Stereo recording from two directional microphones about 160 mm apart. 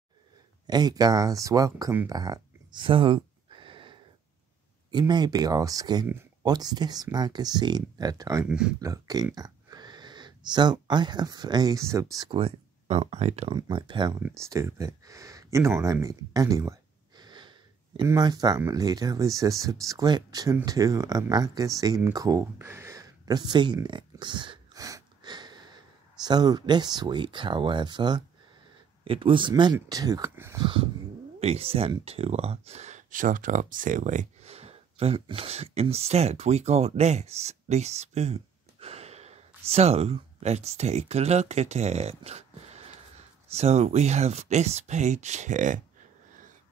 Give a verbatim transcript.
Hey guys, welcome back. So, you may be asking, what's this magazine that I'm looking at? So, I have a subscription, well, I don't, my parents do, but you know what I mean. Anyway, in my family, there is a subscription to a magazine called The Phoenix. So, this week, however, it was meant to be sent to us. Shut up, Siri. But instead, we got this, this spoon. So, let's take a look at it. So, we have this page here.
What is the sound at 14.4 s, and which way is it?
Speech, 20° right (ahead or behind).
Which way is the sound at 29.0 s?
35° right (ahead or behind).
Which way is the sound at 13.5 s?
30° right (ahead or behind).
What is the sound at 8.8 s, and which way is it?
Speech, 20° right (ahead or behind).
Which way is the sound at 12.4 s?
40° right (ahead or behind).